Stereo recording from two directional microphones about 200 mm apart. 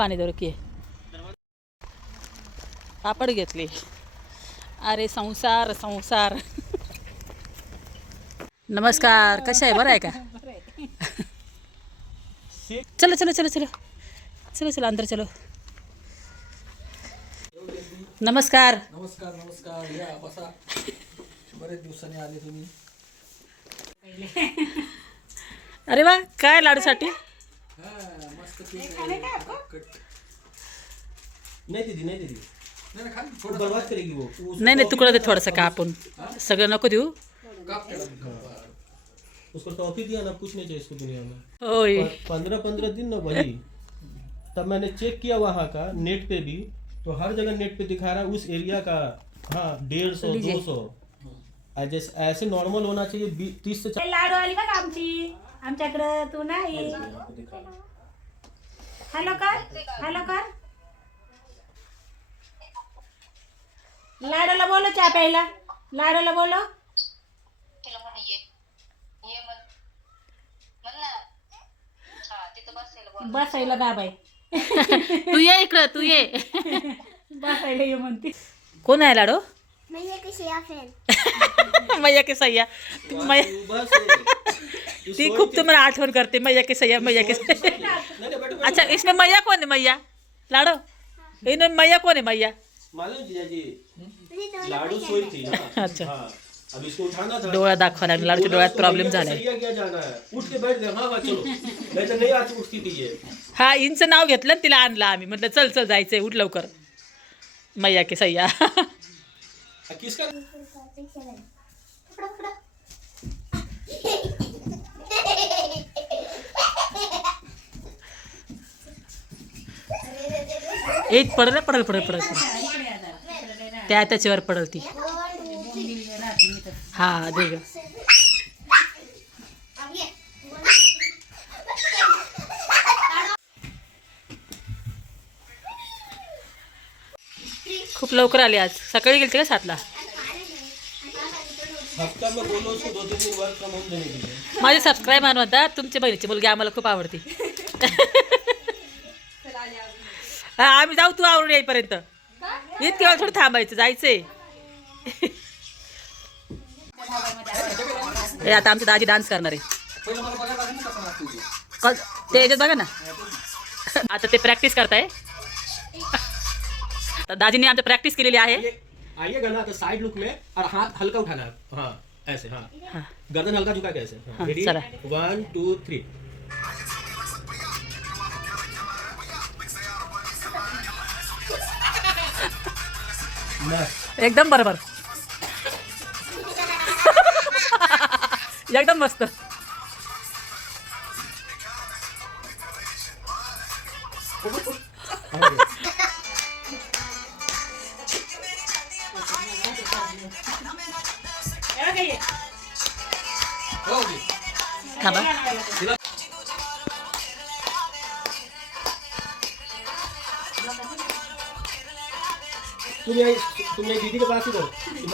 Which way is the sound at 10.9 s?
10° right (ahead or behind).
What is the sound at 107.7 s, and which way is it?
A man's voice, 5° right (ahead or behind).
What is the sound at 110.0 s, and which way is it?
Speech, 45° right (ahead or behind).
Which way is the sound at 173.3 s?
60° right (ahead or behind).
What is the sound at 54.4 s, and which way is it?
Speech, 5° right (ahead or behind).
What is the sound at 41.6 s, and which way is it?
Speech, 5° right (ahead or behind).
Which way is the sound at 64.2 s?
15° right (ahead or behind).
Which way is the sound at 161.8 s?
15° right (ahead or behind).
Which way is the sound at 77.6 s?
15° right (ahead or behind).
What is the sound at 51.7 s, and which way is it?
A man's voice, 35° left (ahead or behind).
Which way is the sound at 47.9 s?
35° left (ahead or behind).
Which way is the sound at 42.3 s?
45° left (ahead or behind).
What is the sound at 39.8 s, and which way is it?
Speech, 55° left (ahead or behind).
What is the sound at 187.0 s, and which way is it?
Snicker, 5° left (ahead or behind).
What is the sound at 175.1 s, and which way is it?
Speech, 55° right (ahead or behind).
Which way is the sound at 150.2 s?
5° right (ahead or behind).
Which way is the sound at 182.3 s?
5° left (ahead or behind).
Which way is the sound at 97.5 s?
5° right (ahead or behind).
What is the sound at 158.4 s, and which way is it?
A woman's voice, 10° right (ahead or behind).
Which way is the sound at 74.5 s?
10° left (ahead or behind).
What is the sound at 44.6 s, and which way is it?
Speech, 30° left (ahead or behind).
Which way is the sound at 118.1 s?
10° right (ahead or behind).